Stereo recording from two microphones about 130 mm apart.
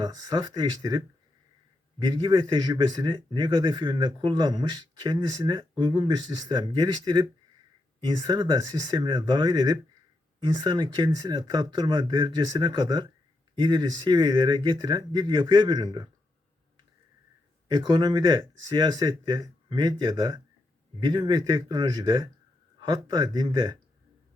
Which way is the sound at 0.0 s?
30° right (ahead or behind).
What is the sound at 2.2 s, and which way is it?
Speech, 35° right (ahead or behind).